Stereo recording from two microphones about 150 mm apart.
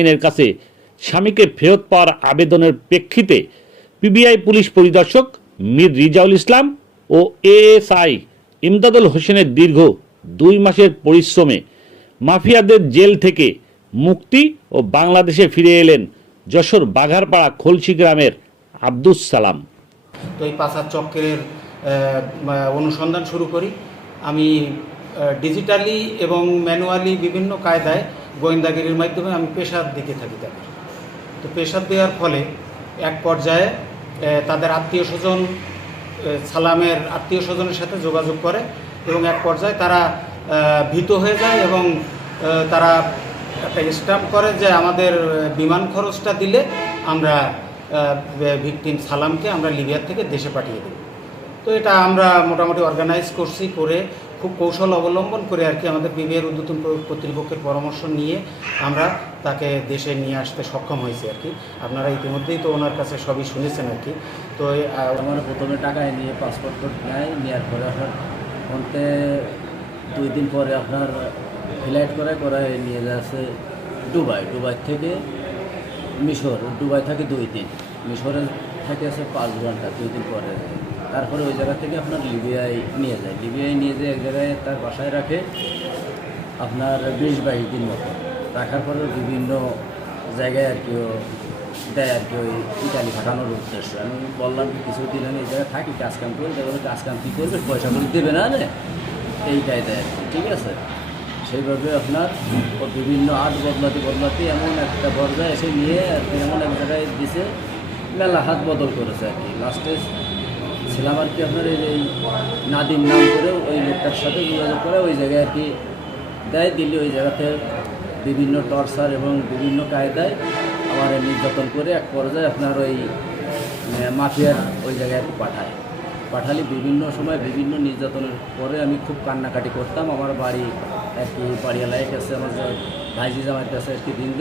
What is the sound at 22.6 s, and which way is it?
A man's voice, centre (ahead or behind).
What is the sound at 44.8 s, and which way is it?
A man's voice, centre (ahead or behind).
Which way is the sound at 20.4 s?
Centre (ahead or behind).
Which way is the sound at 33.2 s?
Centre (ahead or behind).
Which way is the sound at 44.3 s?
Centre (ahead or behind).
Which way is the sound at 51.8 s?
Centre (ahead or behind).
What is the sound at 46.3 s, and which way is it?
A man's voice, centre (ahead or behind).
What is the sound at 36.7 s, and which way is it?
A man's voice, centre (ahead or behind).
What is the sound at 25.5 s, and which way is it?
A man's voice, centre (ahead or behind).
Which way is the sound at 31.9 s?
25° left (ahead or behind).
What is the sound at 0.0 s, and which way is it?
A man's voice, 50° right (ahead or behind).